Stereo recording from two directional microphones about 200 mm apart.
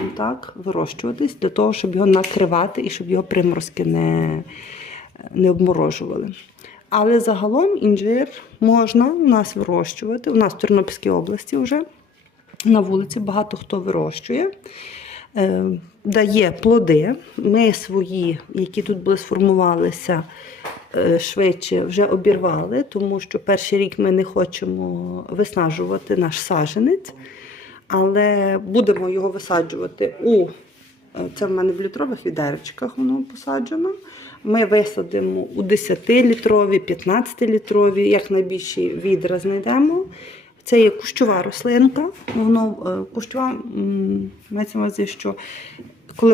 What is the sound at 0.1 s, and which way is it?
Speech, 20° left (ahead or behind).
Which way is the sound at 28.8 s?
25° left (ahead or behind).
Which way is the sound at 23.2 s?
45° left (ahead or behind).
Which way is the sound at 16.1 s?
50° left (ahead or behind).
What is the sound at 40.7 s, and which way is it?
Speech, 40° left (ahead or behind).